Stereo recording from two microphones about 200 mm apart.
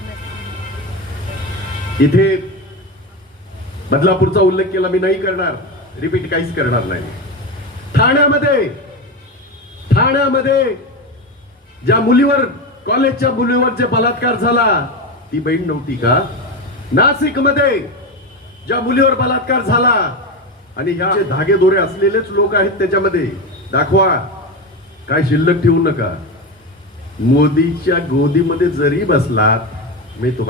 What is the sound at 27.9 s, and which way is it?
Speech, 55° left (ahead or behind).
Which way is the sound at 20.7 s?
50° left (ahead or behind).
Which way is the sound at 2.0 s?
55° left (ahead or behind).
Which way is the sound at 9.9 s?
55° left (ahead or behind).